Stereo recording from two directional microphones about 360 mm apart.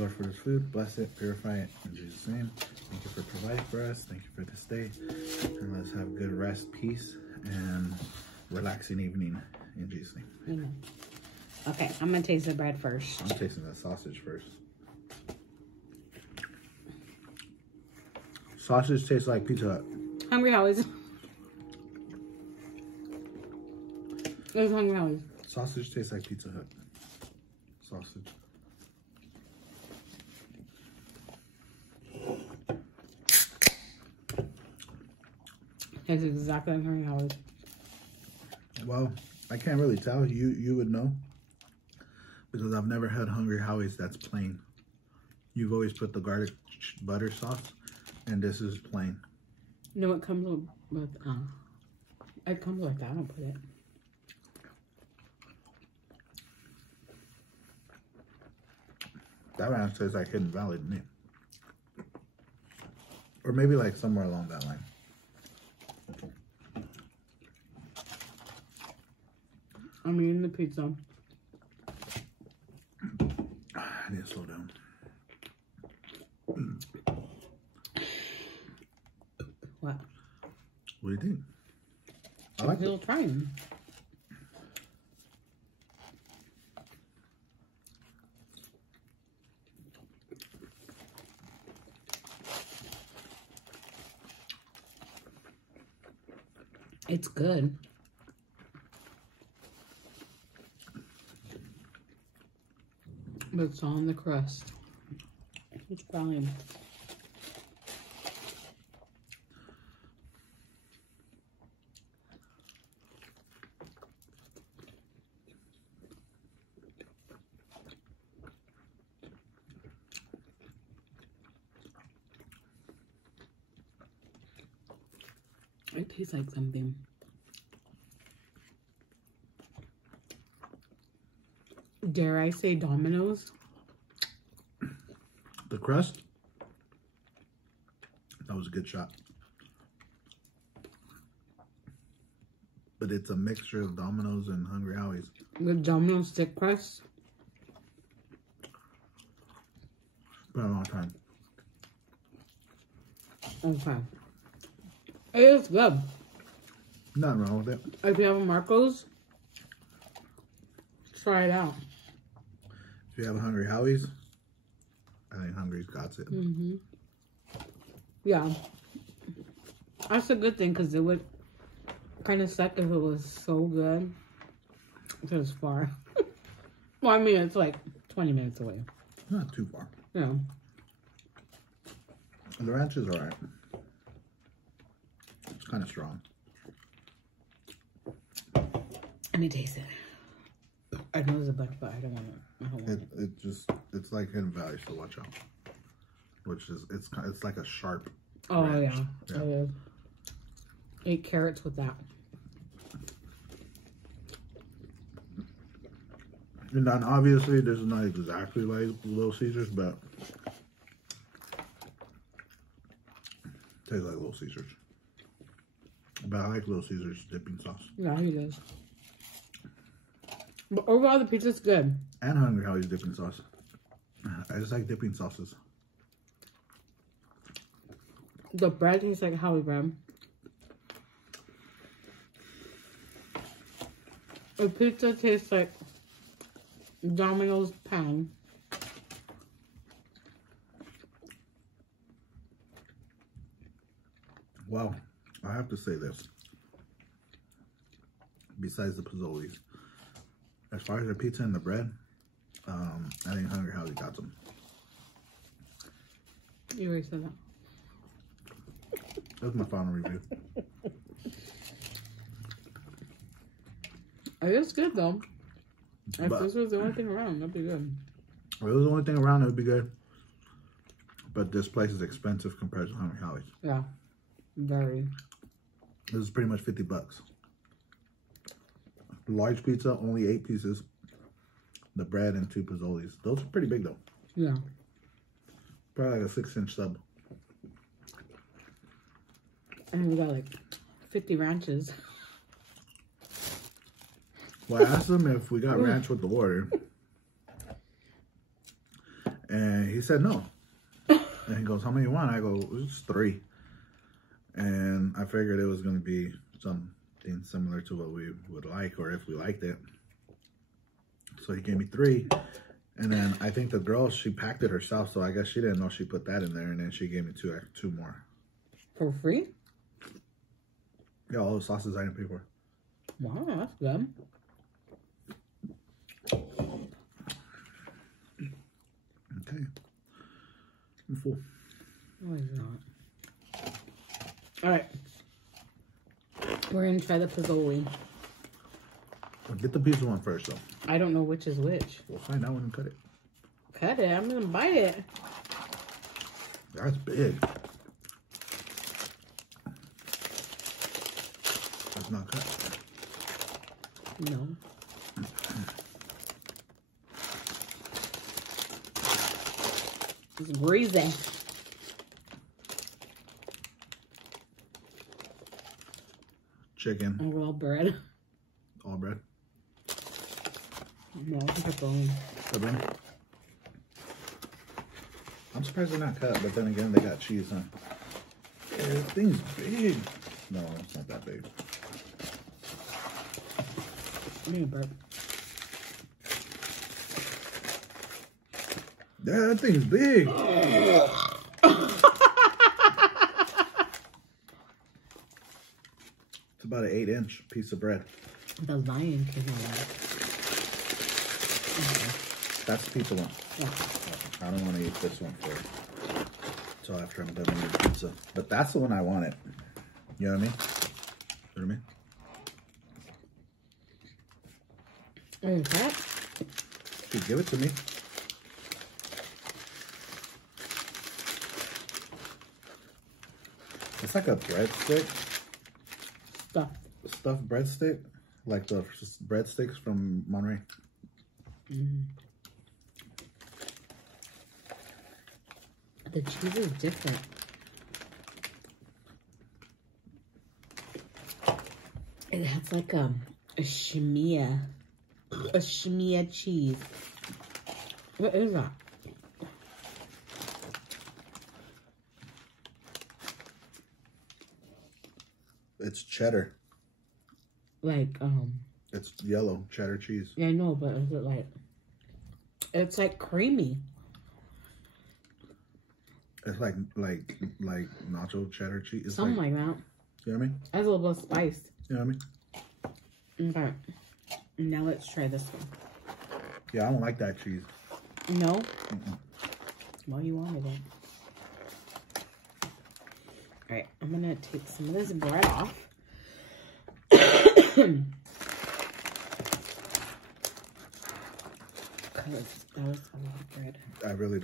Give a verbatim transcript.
Lord, for this food, bless it, purify it. In Jesus' name, thank you for providing for us. Thank you for this day. And let's have good rest, peace, and relaxing evening. In Jesus' name. Amen. Okay, I'm going to taste the bread first. I'm tasting the sausage first. Sausage tastes like Pizza Hut. Hungry Howie's. It was Hungry Howie's. Sausage tastes like Pizza Hut. Sausage. It's exactly like Hungry Howie's. Well, I can't really tell. You you would know. Because I've never had Hungry Howie's that's plain. You've always put the garlic butter sauce, and this is plain. No, it comes with, with um, it comes like that. I don't put it. That one tastes like Hidden Valley to me. Or maybe like somewhere along that line. I'm eating the pizza. I need to slow down. What? What do you think? I like it. Still trying. It's good. But it's on the crust. It's fine. It tastes like something. Dare I say Domino's? The crust? That was a good shot. But it's a mixture of Domino's and Hungry Howie's. With Domino's stick crust? Been a long time. Okay. It is good. Nothing wrong with it. If you have a Marco's, try it out. If you have a Hungry Howie's, I think Hungry's got it. Mm-hmm. Yeah. That's a good thing because it would kind of suck if it was so good. Because far. Well, I mean, it's like twenty minutes away. Not too far. Yeah. The ranch is alright. It's kind of strong. Let me taste it. I know it's a butter, but I don't want it. I don't want it, it. It just, it's like Hidden Valley, so watch out. Which is, it's it's like a sharp Oh, ranch. yeah. yeah. I ate carrots with that. And then obviously, this is not exactly like Little Caesars, but it tastes like Little Caesars. But I like Little Caesars dipping sauce. Yeah, he does. But overall, the pizza's good. And Hungry Howie's dipping sauce. I just like dipping sauces. The bread tastes like Howie bread. The pizza tastes like Domino's pan. Well, I have to say this. besides the pozzolis. As far as the pizza and the bread, um, I think Hungry Howie's got them. You already said that. That's my final review. It is good though. If but, this was the only thing around, that'd be good. If it was the only thing around, it would be good. But this place is expensive compared to Hungry Howie's. Yeah, very. This is pretty much fifty bucks. Large pizza, only eight pieces. The bread and two pozzolis. Those are pretty big though. Yeah. Probably like a six inch sub. And we got like fifty ranches. Well, I asked him if we got ranch with the order. And he said no. And he goes, how many you want? I go, it's three. And I figured it was going to be something similar to what we would like, or if we liked it. So he gave me three. And then I think the girl, she packed it herself, so I guess she didn't know she put that in there. And then she gave me two, two more. For free? Yeah, all the sauces I didn't pay for. Wow, that's good. Okay. I'm full. No, he's not. Alright. We're going to try the pozzoli. Well, get the pizza one first, though. I don't know which is which. We'll find out when you cut it. Cut it? I'm going to bite it. That's big. That's not cut. No. It's greasy. Chicken. Oh, all bread. All bread? No, pepperoni. Pepperoni? I'm surprised they're not cut, but then again, they got cheese, huh? Yeah, this thing's big. No, it's not that big. I need a burp. Yeah, that thing's big. It's about an eight inch piece of bread. The Lion King one. Okay. That's the pizza one. Yeah. I don't want to eat this one for until after I'm done eating pizza. But that's the one I wanted. You know what I mean? You know what I mean? What is that? Dude, give it to me. It's like a breadstick. Stuffed. Stuffed breadstick. Like the breadsticks from Monterey. Mm. The cheese is different. It has like a, a shimia. A shimia cheese. What is that? It's cheddar. Like, um... It's yellow cheddar cheese. Yeah, I know, but is it like... It's like creamy. It's like, like, like nacho cheddar cheese. It's Something like, like that. You know what I mean? It has a little bit of spice. You know what I mean? Okay. Now let's try this one. Yeah, I don't like that cheese. No? Mm-mm. Well, you wanted it. Alright, I'm going to take some of this bread off. Because that was a lot of bread. I really don't.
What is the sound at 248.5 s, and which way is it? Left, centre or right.
Speech, centre.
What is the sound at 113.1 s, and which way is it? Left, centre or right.
Biting, centre.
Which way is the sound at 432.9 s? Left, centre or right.
Centre.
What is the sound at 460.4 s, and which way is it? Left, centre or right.
Speech, centre.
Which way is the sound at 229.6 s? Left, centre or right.
Centre.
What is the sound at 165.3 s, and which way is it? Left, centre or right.
Speech, centre.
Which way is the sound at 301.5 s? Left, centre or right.
Centre.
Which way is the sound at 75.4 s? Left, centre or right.
Centre.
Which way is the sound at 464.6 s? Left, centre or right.
Centre.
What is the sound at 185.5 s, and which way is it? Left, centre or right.
Speech, centre.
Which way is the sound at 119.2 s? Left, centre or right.
Centre.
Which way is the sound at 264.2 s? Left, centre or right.
Centre.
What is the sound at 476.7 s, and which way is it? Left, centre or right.
Speech, centre.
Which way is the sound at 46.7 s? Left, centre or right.
Centre.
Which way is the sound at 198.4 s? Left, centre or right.
Centre.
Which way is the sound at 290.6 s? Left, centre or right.
Centre.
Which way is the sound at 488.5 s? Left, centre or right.
Centre.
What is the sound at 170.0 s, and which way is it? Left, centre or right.
Speech, centre.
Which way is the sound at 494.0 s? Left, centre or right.
Centre.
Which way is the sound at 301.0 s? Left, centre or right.
Centre.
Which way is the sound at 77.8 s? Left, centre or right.
Centre.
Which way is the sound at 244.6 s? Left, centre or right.
Centre.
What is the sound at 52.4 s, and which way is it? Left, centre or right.
Speech, centre.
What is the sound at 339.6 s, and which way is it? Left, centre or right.
Speech, centre.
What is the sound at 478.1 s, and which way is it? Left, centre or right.
Speech, centre.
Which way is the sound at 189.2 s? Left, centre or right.
Centre.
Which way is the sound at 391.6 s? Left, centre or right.
Centre.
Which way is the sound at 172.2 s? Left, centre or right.
Centre.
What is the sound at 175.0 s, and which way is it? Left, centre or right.
Speech, centre.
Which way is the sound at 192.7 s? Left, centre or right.
Centre.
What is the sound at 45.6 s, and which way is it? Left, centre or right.
Speech, centre.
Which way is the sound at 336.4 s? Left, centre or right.
Centre.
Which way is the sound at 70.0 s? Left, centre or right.
Centre.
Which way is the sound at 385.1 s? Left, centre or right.
Centre.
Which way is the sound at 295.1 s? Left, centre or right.
Centre.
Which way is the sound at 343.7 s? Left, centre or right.
Centre.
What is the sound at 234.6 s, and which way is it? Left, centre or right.
Speech, centre.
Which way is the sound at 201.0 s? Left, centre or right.
Centre.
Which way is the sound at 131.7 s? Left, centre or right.
Centre.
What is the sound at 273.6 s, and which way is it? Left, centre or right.
Speech, centre.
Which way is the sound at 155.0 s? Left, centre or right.
Centre.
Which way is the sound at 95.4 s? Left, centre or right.
Centre.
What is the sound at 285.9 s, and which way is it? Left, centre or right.
Speech, centre.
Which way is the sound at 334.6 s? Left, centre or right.
Centre.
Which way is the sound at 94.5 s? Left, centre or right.
Centre.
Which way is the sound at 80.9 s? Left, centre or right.
Centre.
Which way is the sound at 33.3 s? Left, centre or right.
Centre.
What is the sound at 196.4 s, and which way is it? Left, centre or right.
A man's voice, centre.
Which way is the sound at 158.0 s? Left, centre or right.
Centre.